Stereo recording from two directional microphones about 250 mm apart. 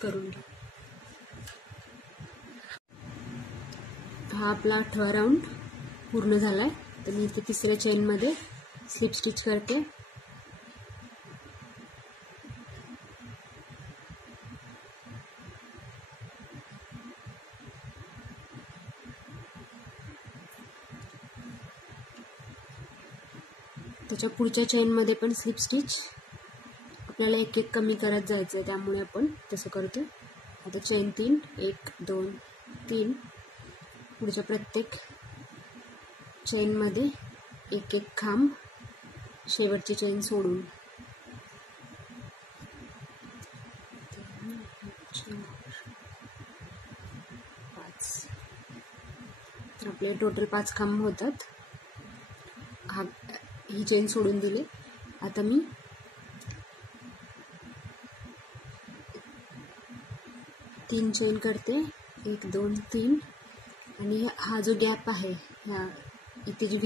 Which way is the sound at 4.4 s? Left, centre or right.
Centre.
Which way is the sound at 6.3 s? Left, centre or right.
Centre.